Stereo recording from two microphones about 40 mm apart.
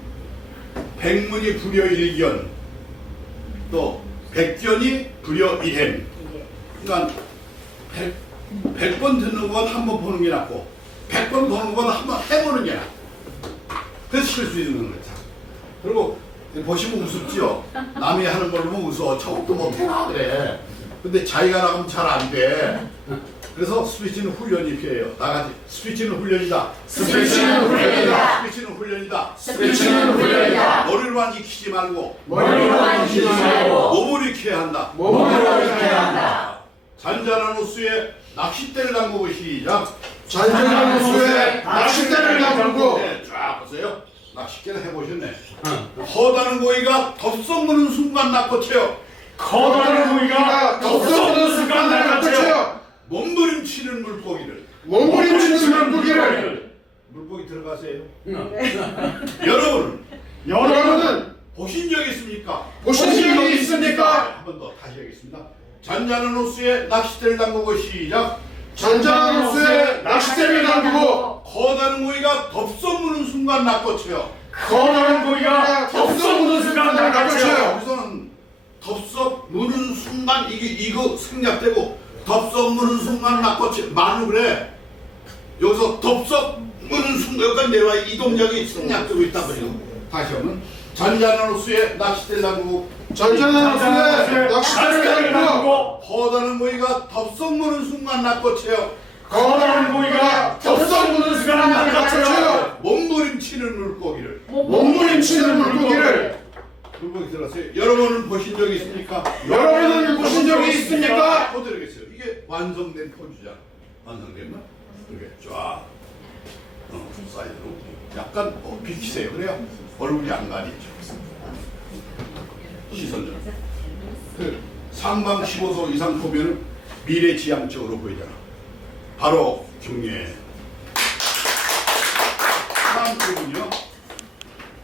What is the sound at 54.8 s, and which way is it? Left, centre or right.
A man's voice, centre.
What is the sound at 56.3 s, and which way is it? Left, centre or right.
Speech, centre.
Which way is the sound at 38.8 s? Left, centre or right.
Centre.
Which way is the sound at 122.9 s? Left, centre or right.
Centre.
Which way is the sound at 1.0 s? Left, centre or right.
Centre.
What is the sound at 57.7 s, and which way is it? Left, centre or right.
A man's voice, left.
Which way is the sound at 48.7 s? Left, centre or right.
Centre.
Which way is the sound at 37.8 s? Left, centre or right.
Left.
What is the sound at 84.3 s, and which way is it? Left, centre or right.
A man's voice, centre.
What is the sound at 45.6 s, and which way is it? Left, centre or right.
A man's voice, centre.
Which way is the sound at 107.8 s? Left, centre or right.
Centre.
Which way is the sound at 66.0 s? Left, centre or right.
Left.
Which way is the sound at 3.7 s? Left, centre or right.
Centre.